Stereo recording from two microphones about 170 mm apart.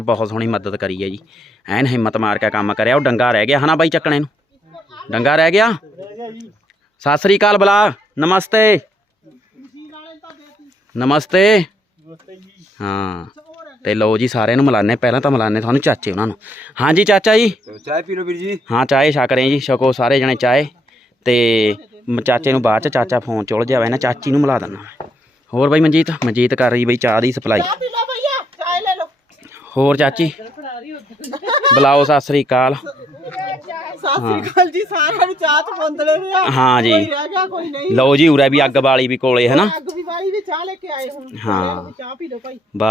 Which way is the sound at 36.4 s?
Centre (ahead or behind).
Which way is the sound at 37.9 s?
Centre (ahead or behind).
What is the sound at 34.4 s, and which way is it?
Speech, 60° right (ahead or behind).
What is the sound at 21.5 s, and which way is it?
Speech, centre (ahead or behind).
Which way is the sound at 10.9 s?
Centre (ahead or behind).